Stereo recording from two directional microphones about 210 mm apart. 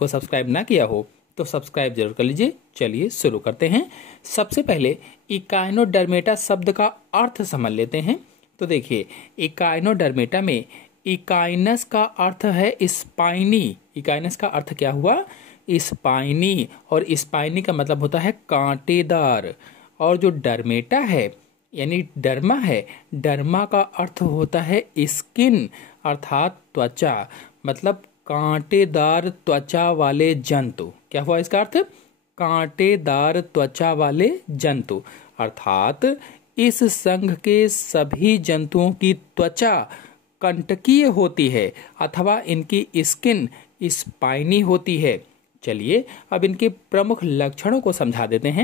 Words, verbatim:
को सब्सक्राइब ना किया हो तो सब्सक्राइब जरूर कर लीजिए। चलिए शुरू करते हैं। सबसे पहले इकाइनोडर्मेटा शब्द का अर्थ समझ लेते हैं। तो देखिए, इकाइनोडर्मेटा में इकाइनस का अर्थ है स्पाइनी। इकाइनस का अर्थ क्या हुआ? स्पाइनी। और स्पाइनी का मतलब होता है कांटेदार। और जो डर्मेटा है यानी डर्मा है, डर्मा का अर्थ होता है स्किन अर्थात त्वचा, मतलब कांटेदार त्वचा वाले जंतु। क्या हुआ इसका अर्थ? कांटेदार त्वचा वाले जंतु। अर्थात इस संघ के सभी जंतुओं की त्वचा कंटकीय होती है अथवा इनकी स्किन स्पाइनी होती है। चलिए अब इनके प्रमुख लक्षणों को समझा देते हैं।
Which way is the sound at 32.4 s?
35° left (ahead or behind).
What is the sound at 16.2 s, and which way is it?
Speech, 40° left (ahead or behind).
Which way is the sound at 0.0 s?
35° left (ahead or behind).